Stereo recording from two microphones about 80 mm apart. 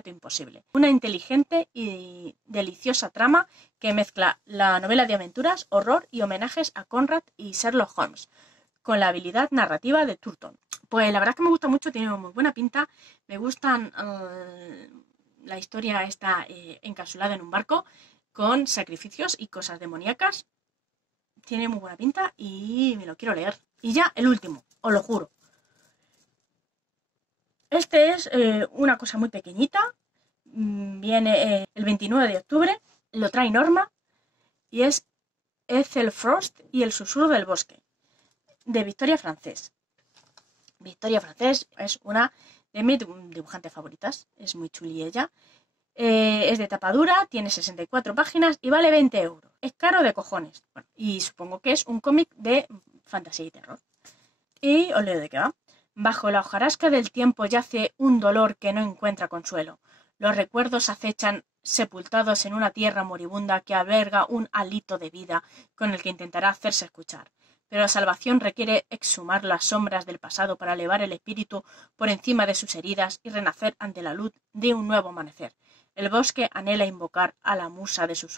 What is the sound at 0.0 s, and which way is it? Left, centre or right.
Speech, centre.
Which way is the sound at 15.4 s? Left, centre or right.
Centre.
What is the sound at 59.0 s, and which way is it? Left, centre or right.
Speech, right.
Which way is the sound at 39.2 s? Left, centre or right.
Right.